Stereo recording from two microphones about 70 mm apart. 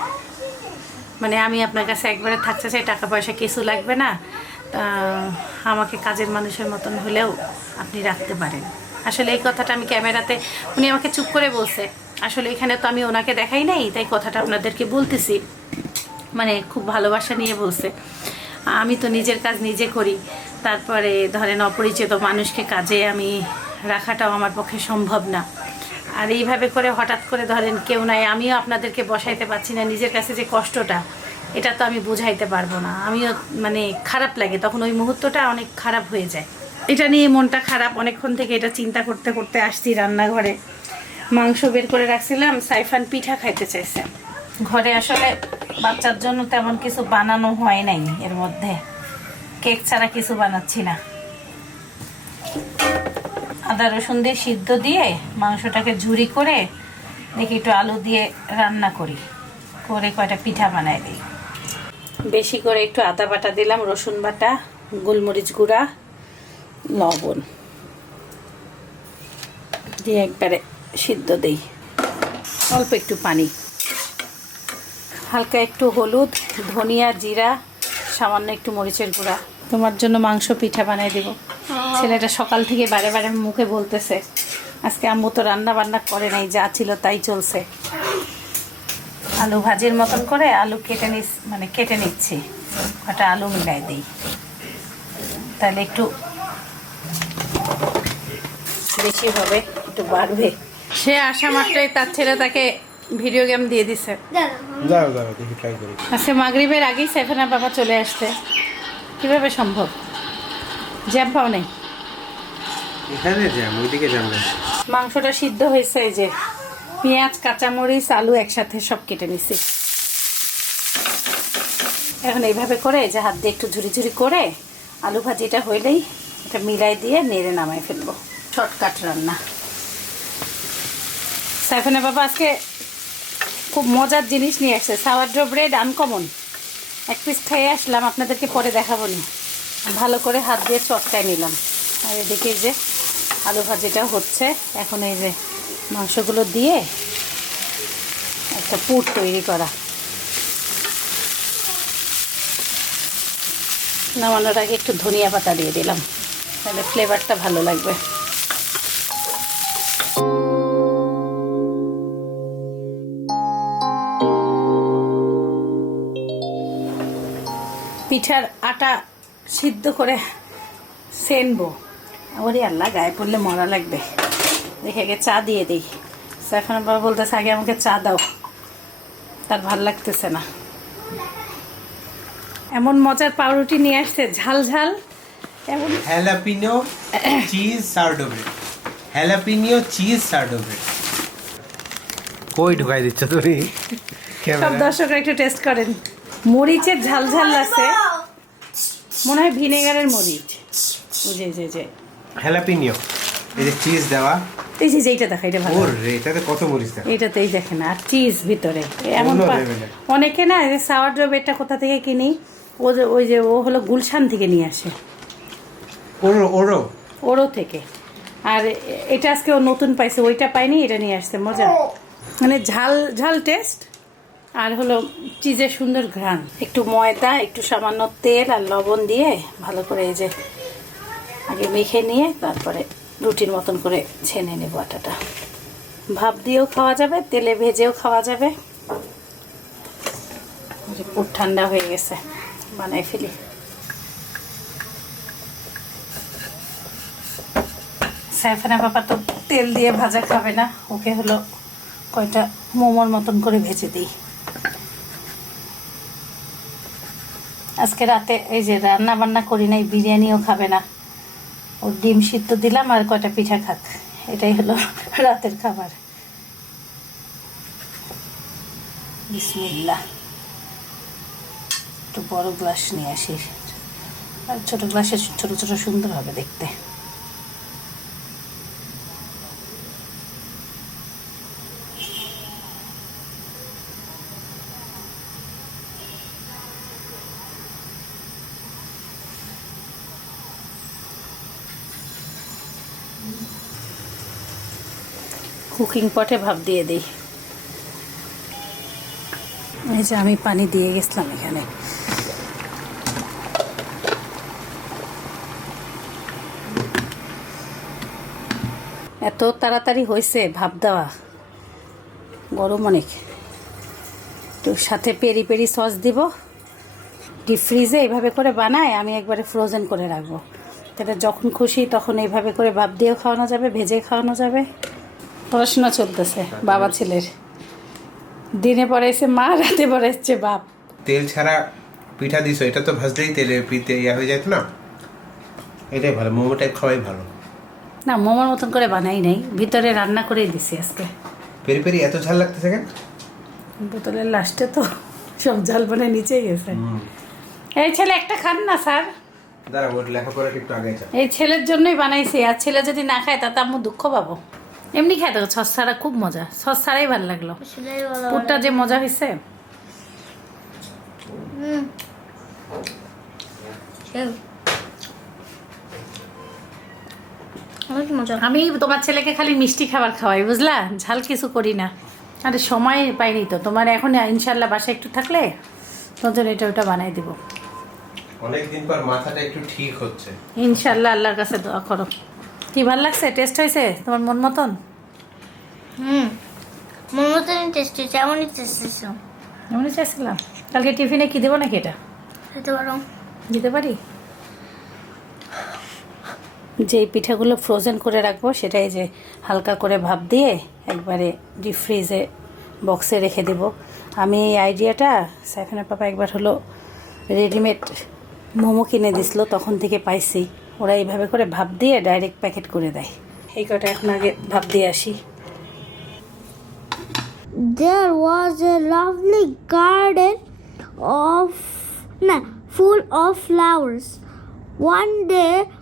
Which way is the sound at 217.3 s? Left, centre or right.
Centre.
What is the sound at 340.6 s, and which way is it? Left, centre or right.
A woman's voice, left.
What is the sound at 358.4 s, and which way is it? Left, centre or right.
A woman's voice, right.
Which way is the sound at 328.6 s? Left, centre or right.
Centre.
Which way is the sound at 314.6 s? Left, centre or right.
Left.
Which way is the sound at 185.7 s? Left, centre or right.
Centre.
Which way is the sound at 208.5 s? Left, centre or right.
Centre.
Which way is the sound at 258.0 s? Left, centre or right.
Left.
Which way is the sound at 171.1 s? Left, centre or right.
Left.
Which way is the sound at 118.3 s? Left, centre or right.
Left.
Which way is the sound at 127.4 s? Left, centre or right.
Centre.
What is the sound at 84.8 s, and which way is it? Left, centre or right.
Speech, left.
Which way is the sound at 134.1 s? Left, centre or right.
Left.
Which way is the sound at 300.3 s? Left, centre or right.
Left.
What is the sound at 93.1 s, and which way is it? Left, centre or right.
Speech, centre.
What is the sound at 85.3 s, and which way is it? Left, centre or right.
A woman's voice, left.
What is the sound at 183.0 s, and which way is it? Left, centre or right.
A woman's voice, left.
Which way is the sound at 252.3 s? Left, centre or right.
Left.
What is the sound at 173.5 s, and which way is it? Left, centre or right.
Speech, left.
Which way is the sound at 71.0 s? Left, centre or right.
Left.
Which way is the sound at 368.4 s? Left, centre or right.
Right.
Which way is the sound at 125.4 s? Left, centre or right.
Left.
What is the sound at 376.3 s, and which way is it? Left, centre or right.
A woman's voice, right.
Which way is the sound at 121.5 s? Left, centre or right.
Centre.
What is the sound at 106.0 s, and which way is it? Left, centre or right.
A woman's voice, centre.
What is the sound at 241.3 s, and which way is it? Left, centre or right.
A woman's voice, left.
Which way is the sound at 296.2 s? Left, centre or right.
Centre.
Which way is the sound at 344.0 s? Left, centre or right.
Left.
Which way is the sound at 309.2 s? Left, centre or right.
Left.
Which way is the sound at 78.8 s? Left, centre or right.
Left.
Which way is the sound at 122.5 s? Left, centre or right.
Centre.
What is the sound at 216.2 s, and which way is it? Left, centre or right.
Speech, centre.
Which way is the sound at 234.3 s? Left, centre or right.
Centre.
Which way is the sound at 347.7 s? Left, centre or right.
Centre.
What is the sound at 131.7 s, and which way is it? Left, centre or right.
Speech, left.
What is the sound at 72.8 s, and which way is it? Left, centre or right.
Speech, left.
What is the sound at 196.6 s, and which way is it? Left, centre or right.
A woman's voice, left.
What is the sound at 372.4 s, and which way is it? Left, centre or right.
A woman's voice, centre.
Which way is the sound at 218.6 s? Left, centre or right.
Left.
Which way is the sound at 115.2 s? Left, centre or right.
Left.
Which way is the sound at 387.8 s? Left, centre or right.
Centre.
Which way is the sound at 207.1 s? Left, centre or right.
Left.